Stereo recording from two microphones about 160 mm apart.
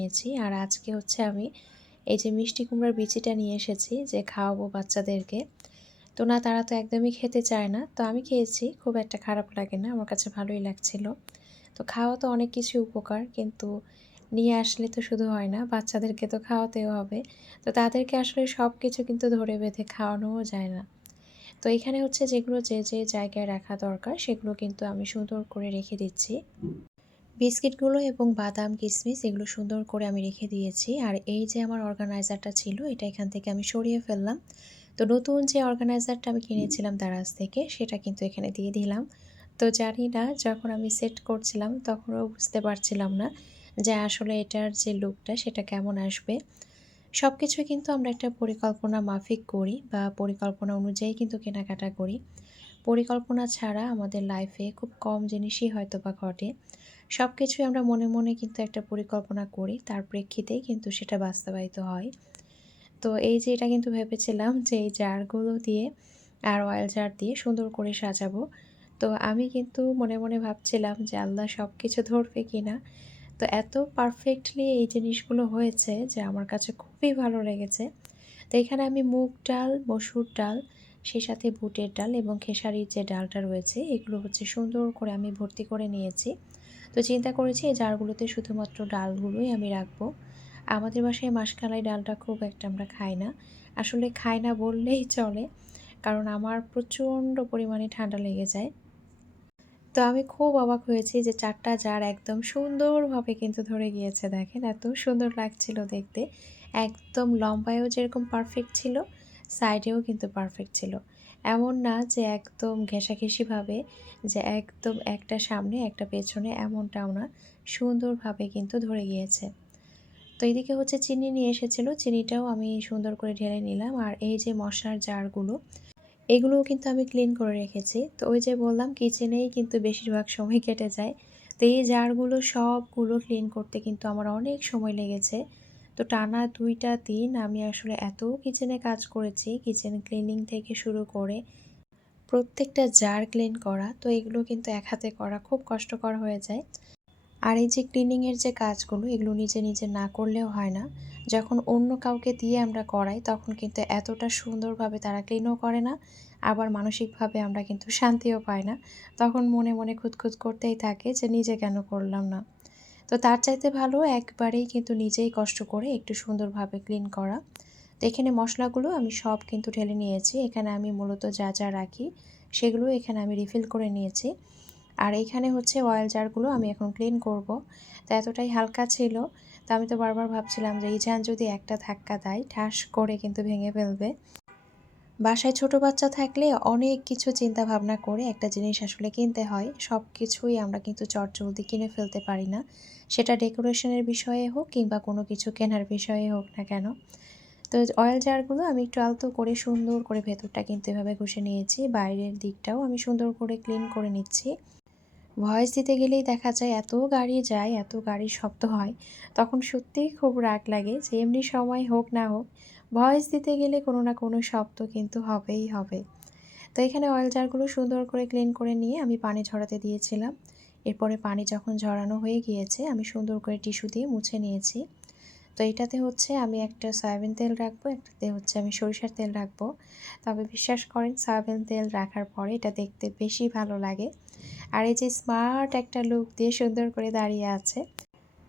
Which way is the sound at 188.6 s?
5° left (ahead or behind).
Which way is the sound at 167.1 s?
Centre (ahead or behind).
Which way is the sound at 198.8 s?
10° left (ahead or behind).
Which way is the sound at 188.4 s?
20° right (ahead or behind).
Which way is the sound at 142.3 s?
Centre (ahead or behind).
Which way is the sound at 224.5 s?
15° right (ahead or behind).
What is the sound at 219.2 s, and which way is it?
Speech, 15° right (ahead or behind).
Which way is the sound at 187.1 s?
Centre (ahead or behind).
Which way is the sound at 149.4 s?
20° right (ahead or behind).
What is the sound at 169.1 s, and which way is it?
A woman's voice, 5° left (ahead or behind).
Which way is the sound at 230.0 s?
15° right (ahead or behind).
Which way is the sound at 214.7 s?
10° left (ahead or behind).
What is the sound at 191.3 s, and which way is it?
Speech, 20° right (ahead or behind).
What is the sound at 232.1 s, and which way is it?
A woman's voice, centre (ahead or behind).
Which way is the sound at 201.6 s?
15° right (ahead or behind).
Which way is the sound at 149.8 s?
5° left (ahead or behind).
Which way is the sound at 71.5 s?
10° left (ahead or behind).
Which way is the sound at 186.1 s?
5° left (ahead or behind).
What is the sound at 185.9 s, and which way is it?
Speech, 20° right (ahead or behind).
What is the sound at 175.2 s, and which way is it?
A woman's voice, 5° left (ahead or behind).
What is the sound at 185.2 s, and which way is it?
A woman's voice, 5° left (ahead or behind).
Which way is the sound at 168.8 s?
20° right (ahead or behind).